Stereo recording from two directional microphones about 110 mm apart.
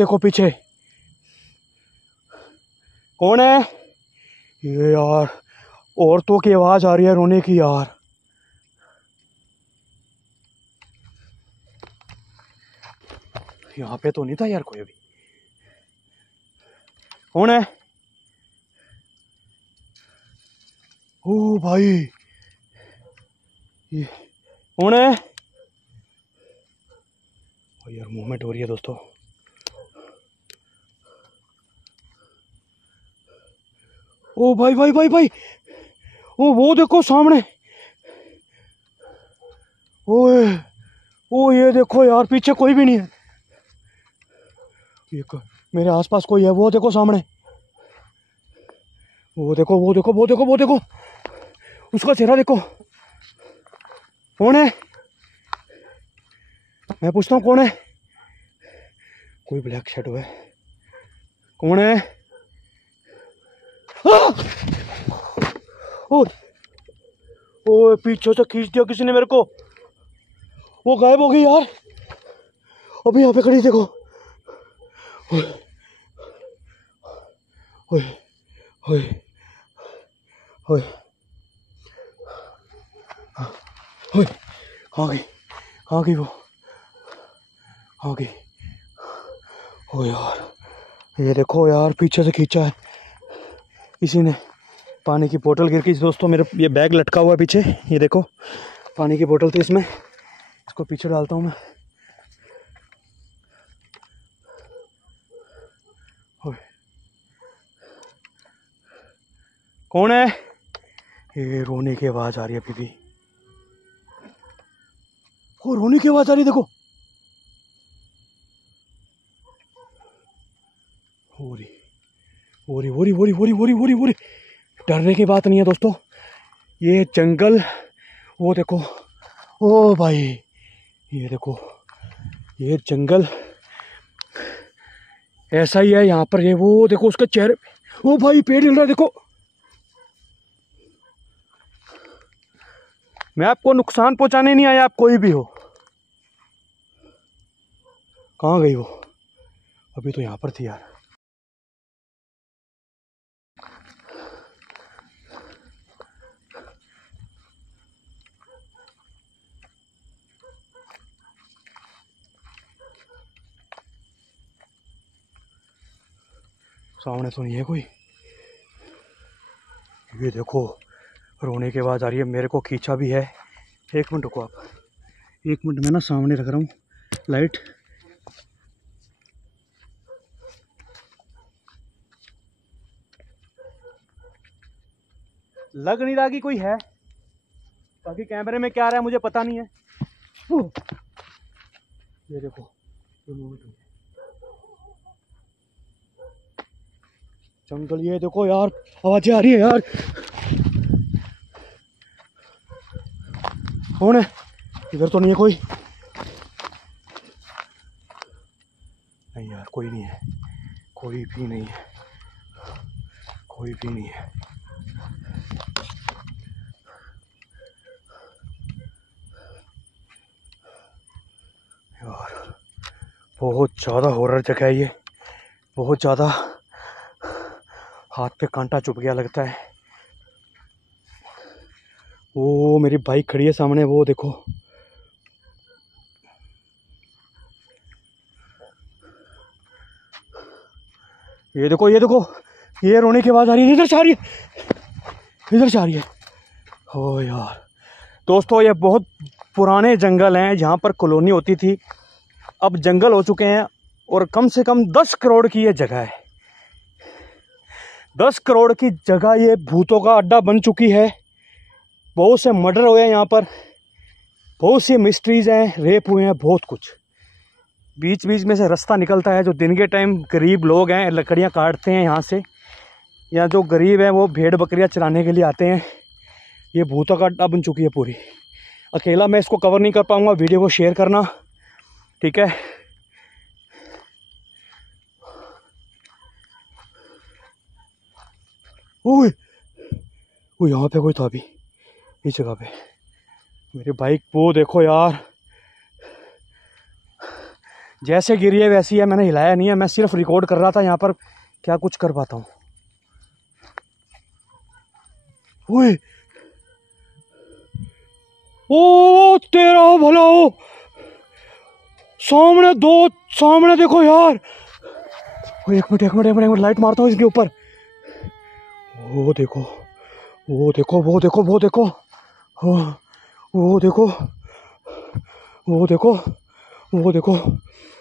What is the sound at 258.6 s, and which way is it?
Speech, 35° left (ahead or behind).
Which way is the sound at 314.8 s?
15° left (ahead or behind).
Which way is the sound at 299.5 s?
25° left (ahead or behind).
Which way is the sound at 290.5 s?
25° left (ahead or behind).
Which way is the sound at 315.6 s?
15° left (ahead or behind).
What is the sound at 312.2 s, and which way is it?
Speech, 15° left (ahead or behind).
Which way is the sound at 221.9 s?
15° left (ahead or behind).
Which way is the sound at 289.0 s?
25° left (ahead or behind).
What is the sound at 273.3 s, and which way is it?
Speech, 20° left (ahead or behind).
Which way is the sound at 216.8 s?
10° right (ahead or behind).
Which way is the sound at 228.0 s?
20° left (ahead or behind).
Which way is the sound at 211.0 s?
20° right (ahead or behind).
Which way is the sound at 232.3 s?
30° left (ahead or behind).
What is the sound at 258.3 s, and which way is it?
Speech, 15° left (ahead or behind).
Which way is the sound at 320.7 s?
5° left (ahead or behind).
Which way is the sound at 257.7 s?
25° left (ahead or behind).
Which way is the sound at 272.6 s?
15° left (ahead or behind).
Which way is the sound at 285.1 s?
15° left (ahead or behind).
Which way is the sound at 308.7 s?
15° left (ahead or behind).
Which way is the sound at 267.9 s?
25° left (ahead or behind).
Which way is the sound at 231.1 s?
25° left (ahead or behind).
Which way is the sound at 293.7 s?
10° left (ahead or behind).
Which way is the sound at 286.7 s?
20° left (ahead or behind).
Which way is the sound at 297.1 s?
10° left (ahead or behind).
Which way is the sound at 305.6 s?
25° left (ahead or behind).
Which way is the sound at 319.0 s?
15° left (ahead or behind).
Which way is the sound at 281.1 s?
20° left (ahead or behind).